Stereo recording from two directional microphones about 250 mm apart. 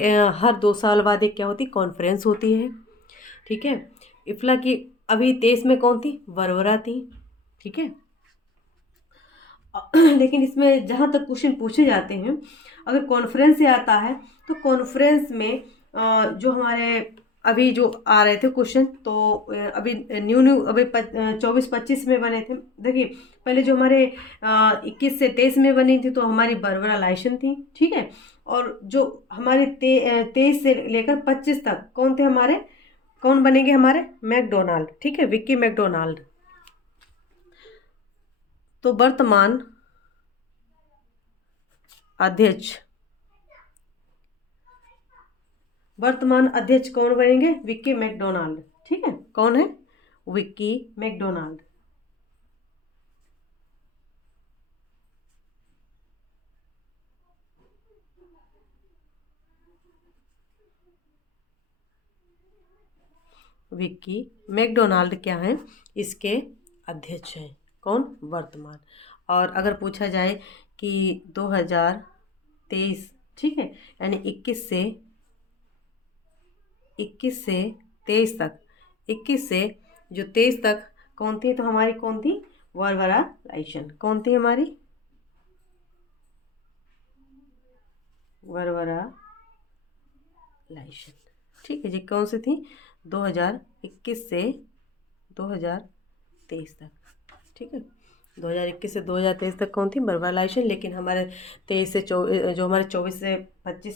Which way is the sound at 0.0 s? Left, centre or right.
Left.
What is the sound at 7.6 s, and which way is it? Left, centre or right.
Speech, left.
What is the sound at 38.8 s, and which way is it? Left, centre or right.
Speech, left.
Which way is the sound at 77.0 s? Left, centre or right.
Left.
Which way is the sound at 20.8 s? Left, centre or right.
Left.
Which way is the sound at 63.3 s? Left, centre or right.
Left.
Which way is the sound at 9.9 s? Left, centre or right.
Left.